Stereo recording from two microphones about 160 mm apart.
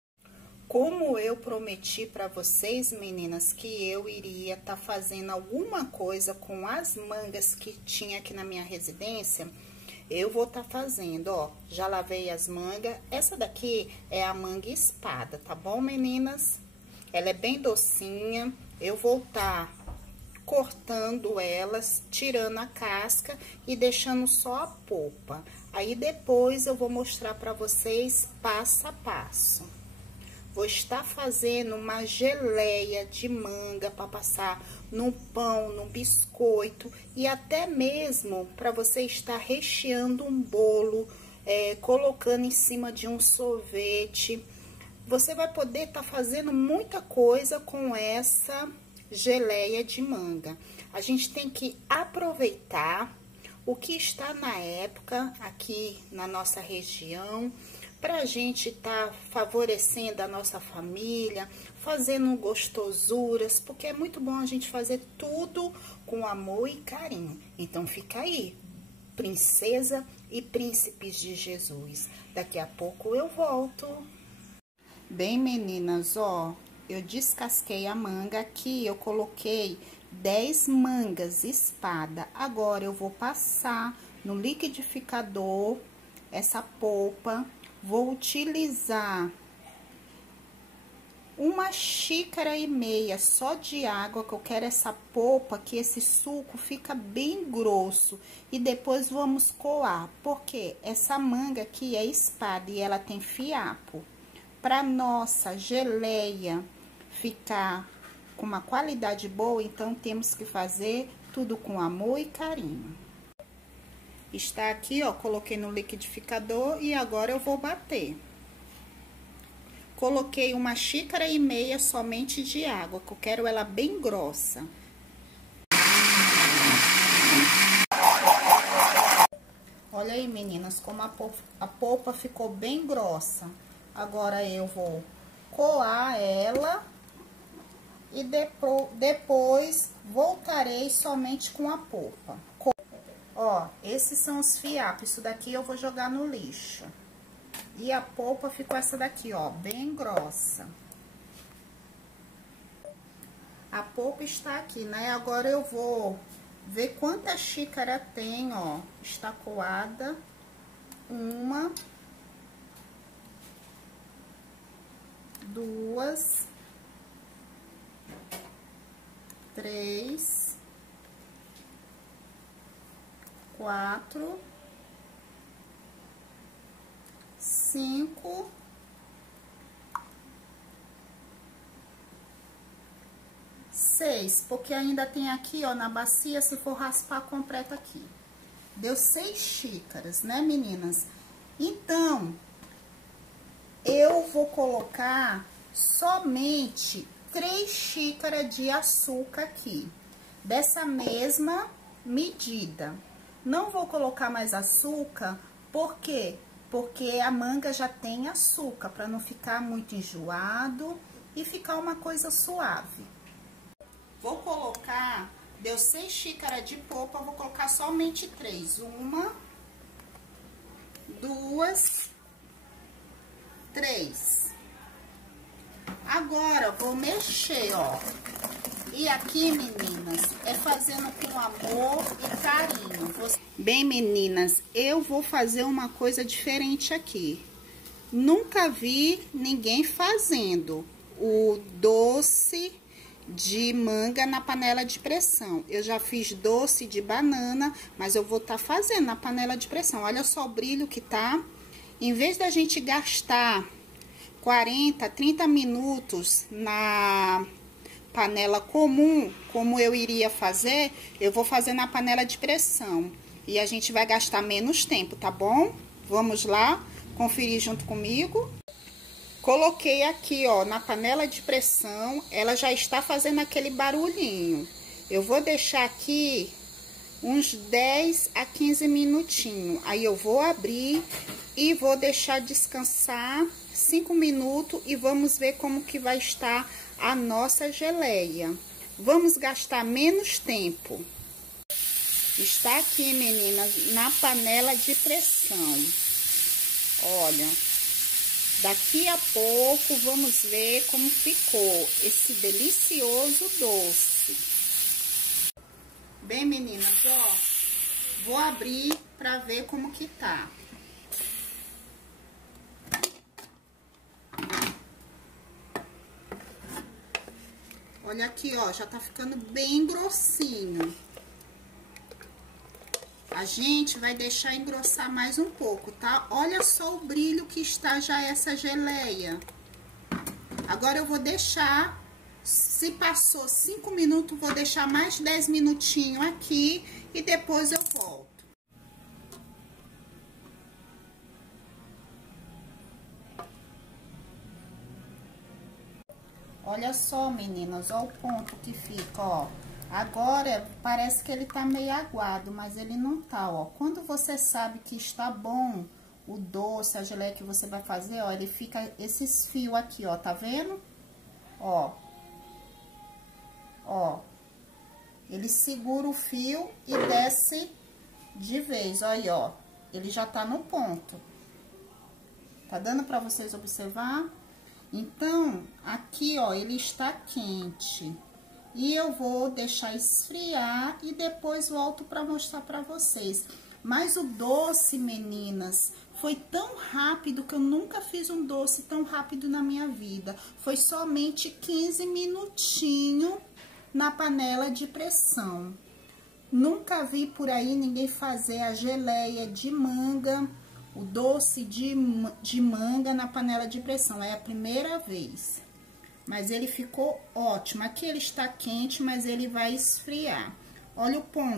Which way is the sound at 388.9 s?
40° right (ahead or behind).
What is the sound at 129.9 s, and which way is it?
A woman's voice, 40° right (ahead or behind).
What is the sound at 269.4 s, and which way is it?
A woman's voice, 5° right (ahead or behind).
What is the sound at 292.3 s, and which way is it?
Speech, centre (ahead or behind).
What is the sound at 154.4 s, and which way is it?
A woman's voice, 20° right (ahead or behind).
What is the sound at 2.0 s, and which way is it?
A woman's voice, 10° right (ahead or behind).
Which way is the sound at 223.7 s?
60° right (ahead or behind).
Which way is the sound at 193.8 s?
20° right (ahead or behind).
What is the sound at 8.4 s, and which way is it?
A woman's voice, 10° right (ahead or behind).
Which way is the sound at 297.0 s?
Centre (ahead or behind).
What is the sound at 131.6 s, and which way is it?
Speech, 40° right (ahead or behind).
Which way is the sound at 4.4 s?
10° right (ahead or behind).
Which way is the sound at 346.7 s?
35° right (ahead or behind).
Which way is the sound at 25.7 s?
15° right (ahead or behind).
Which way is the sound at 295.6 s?
30° right (ahead or behind).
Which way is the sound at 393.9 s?
35° right (ahead or behind).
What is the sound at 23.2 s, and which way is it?
A woman's voice, 15° right (ahead or behind).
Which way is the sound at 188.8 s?
20° right (ahead or behind).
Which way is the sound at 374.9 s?
35° right (ahead or behind).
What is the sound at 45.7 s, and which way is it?
A woman's voice, 15° right (ahead or behind).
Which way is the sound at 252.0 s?
5° left (ahead or behind).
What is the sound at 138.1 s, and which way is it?
Speech, 25° right (ahead or behind).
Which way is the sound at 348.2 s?
25° right (ahead or behind).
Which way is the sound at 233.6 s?
5° right (ahead or behind).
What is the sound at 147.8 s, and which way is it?
A woman's voice, 15° right (ahead or behind).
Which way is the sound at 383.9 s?
25° right (ahead or behind).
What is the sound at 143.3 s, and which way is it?
A woman's voice, 15° right (ahead or behind).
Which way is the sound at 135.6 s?
25° right (ahead or behind).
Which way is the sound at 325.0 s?
85° right.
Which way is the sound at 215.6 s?
40° right (ahead or behind).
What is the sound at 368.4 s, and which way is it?
A woman's voice, 20° right (ahead or behind).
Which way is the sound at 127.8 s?
10° right (ahead or behind).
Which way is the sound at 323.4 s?
75° right (ahead or behind).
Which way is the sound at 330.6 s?
80° right.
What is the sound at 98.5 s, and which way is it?
A woman's voice, 5° right (ahead or behind).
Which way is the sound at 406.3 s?
50° right (ahead or behind).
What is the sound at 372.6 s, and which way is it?
A woman's voice, 25° right (ahead or behind).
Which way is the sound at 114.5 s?
Centre (ahead or behind).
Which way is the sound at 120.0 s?
Centre (ahead or behind).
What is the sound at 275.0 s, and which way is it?
Speech, 5° right (ahead or behind).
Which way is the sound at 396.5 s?
25° right (ahead or behind).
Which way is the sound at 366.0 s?
20° right (ahead or behind).